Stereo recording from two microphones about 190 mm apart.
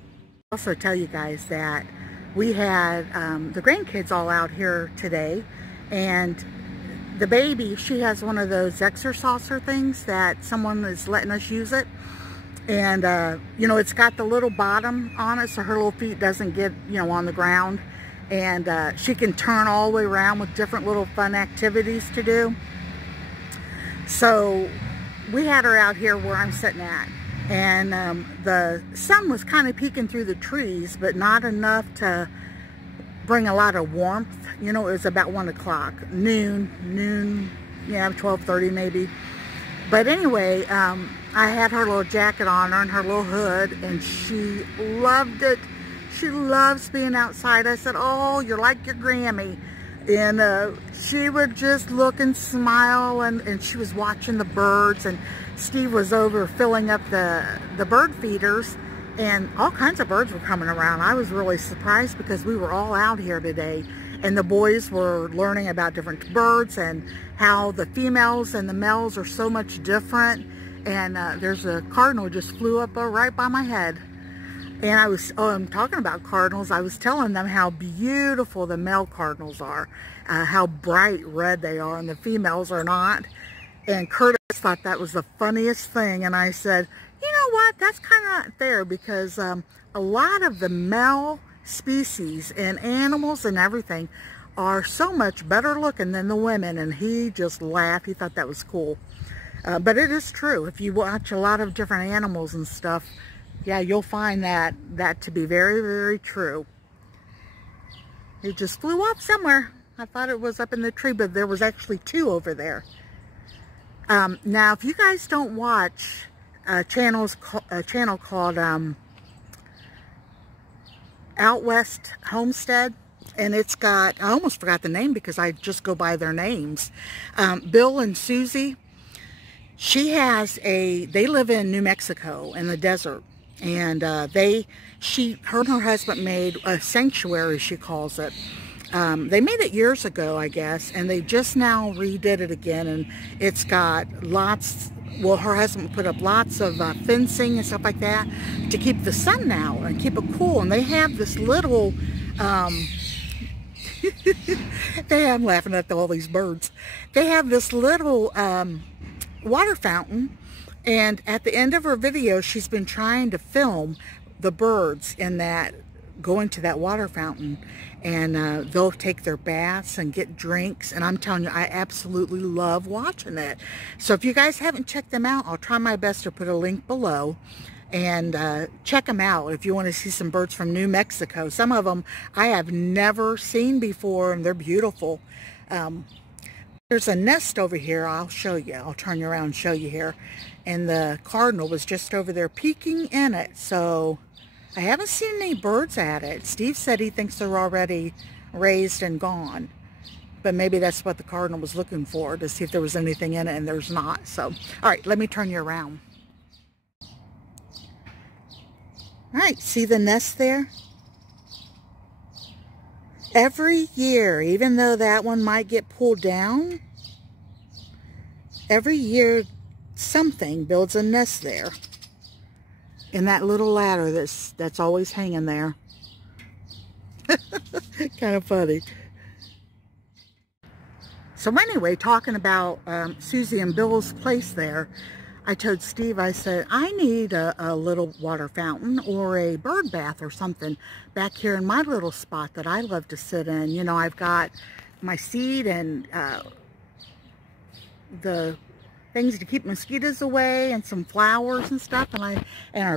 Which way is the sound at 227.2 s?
15° right (ahead or behind).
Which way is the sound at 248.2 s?
20° left (ahead or behind).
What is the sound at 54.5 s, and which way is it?
Speech, centre (ahead or behind).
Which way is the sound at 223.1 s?
20° right (ahead or behind).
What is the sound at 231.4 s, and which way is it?
Speech, 15° right (ahead or behind).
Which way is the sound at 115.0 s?
10° right (ahead or behind).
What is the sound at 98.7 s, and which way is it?
Speech, centre (ahead or behind).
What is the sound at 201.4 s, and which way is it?
Speech, 25° right (ahead or behind).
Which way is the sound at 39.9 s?
10° right (ahead or behind).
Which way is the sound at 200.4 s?
15° right (ahead or behind).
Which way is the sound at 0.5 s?
10° right (ahead or behind).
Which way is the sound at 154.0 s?
10° right (ahead or behind).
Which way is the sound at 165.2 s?
15° right (ahead or behind).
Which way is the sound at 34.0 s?
Centre (ahead or behind).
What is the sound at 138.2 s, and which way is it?
Speech, 15° right (ahead or behind).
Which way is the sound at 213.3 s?
15° right (ahead or behind).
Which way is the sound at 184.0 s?
25° right (ahead or behind).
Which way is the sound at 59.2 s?
10° right (ahead or behind).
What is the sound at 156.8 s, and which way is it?
Speech, 15° right (ahead or behind).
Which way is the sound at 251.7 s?
20° right (ahead or behind).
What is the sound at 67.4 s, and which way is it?
Speech, 15° right (ahead or behind).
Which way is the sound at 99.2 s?
15° right (ahead or behind).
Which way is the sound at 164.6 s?
25° right (ahead or behind).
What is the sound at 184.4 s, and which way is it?
Speech, 10° right (ahead or behind).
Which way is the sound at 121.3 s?
15° right (ahead or behind).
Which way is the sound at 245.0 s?
15° left (ahead or behind).